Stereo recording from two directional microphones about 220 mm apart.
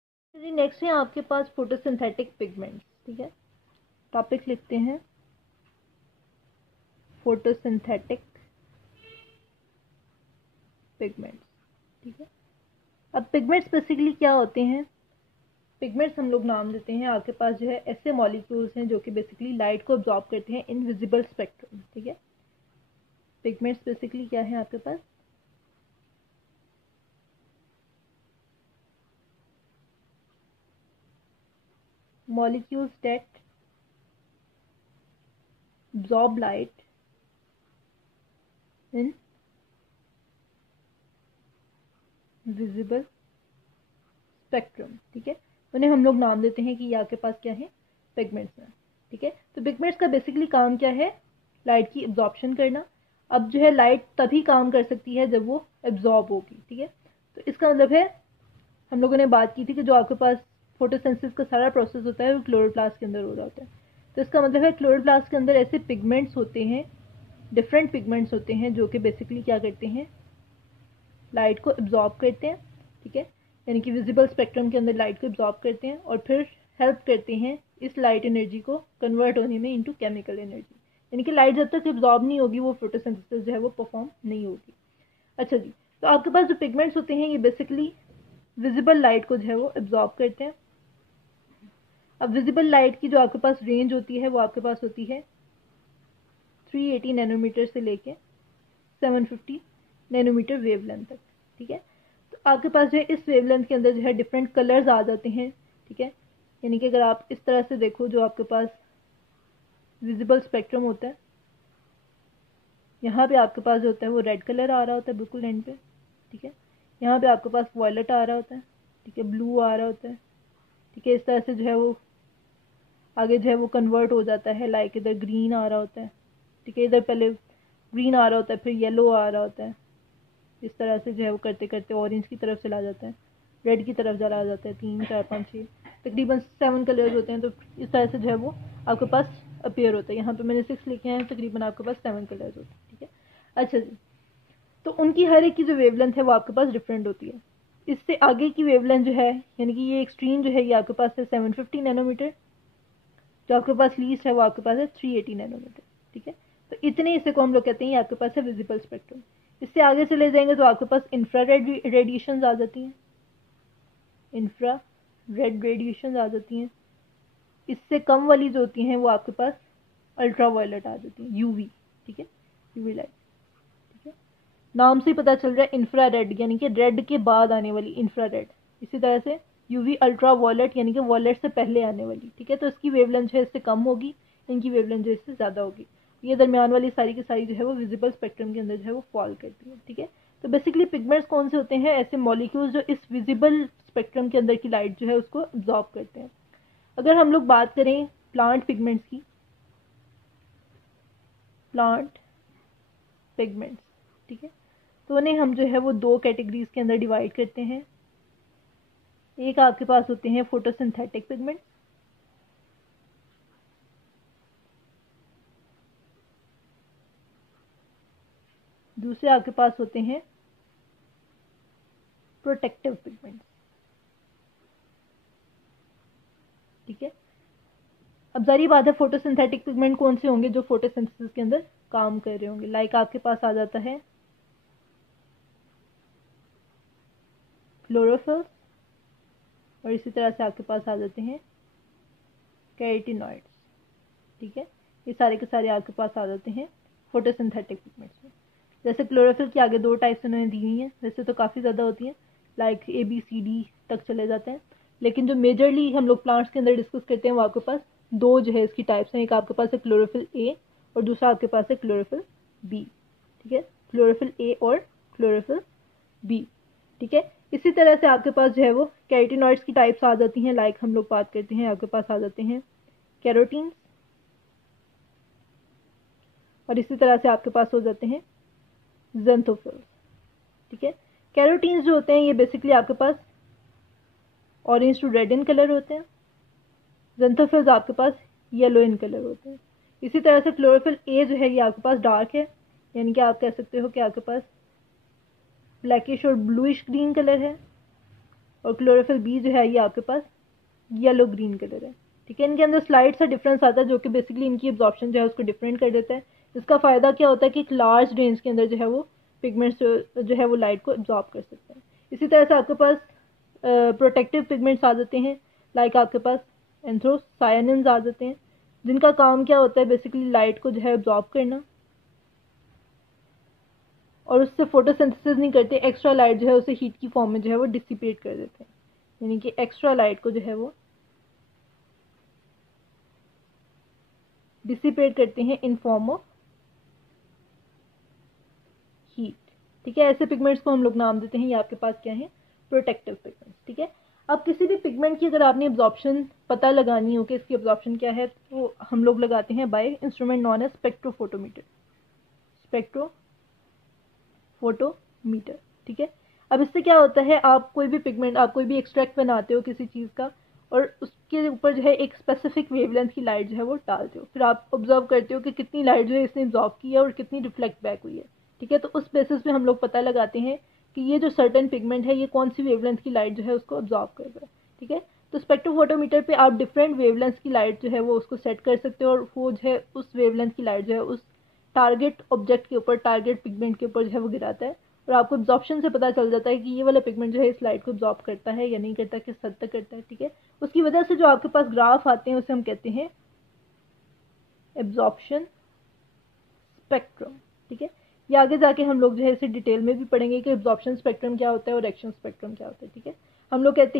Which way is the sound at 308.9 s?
30° left (ahead or behind).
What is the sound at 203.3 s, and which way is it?
A woman's voice, 35° left (ahead or behind).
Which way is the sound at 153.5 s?
35° left (ahead or behind).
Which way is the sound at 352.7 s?
25° left (ahead or behind).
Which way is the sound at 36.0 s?
40° left (ahead or behind).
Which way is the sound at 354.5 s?
25° left (ahead or behind).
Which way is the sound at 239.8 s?
35° left (ahead or behind).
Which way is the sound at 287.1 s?
30° left (ahead or behind).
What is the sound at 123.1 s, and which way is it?
A man's voice, 35° left (ahead or behind).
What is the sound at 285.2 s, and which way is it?
A woman's voice, 30° left (ahead or behind).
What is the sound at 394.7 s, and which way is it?
A woman's voice, 25° left (ahead or behind).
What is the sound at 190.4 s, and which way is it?
Speech, 30° left (ahead or behind).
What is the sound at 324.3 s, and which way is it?
Speech, 30° left (ahead or behind).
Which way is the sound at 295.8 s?
35° left (ahead or behind).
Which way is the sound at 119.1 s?
35° left (ahead or behind).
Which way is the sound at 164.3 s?
35° left (ahead or behind).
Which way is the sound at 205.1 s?
35° left (ahead or behind).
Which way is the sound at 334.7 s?
25° left (ahead or behind).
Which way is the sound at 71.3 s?
40° left (ahead or behind).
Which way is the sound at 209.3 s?
30° left (ahead or behind).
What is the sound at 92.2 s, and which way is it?
A woman's voice, 40° left (ahead or behind).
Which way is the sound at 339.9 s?
25° left (ahead or behind).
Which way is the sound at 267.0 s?
35° left (ahead or behind).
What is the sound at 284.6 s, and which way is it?
A woman's voice, 30° left (ahead or behind).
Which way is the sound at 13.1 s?
35° left (ahead or behind).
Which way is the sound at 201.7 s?
30° left (ahead or behind).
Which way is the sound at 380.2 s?
20° left (ahead or behind).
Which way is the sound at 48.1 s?
40° left (ahead or behind).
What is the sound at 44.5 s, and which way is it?
A woman's voice, 40° left (ahead or behind).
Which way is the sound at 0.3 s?
25° left (ahead or behind).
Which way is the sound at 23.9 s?
40° left (ahead or behind).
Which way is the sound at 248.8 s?
35° left (ahead or behind).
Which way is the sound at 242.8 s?
35° left (ahead or behind).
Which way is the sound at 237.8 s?
35° left (ahead or behind).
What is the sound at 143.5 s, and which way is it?
A woman's voice, 40° left (ahead or behind).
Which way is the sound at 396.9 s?
25° left (ahead or behind).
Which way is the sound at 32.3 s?
40° left (ahead or behind).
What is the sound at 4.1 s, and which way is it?
Speech, 35° left (ahead or behind).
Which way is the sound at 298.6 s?
35° left (ahead or behind).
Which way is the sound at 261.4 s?
35° left (ahead or behind).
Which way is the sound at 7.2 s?
35° left (ahead or behind).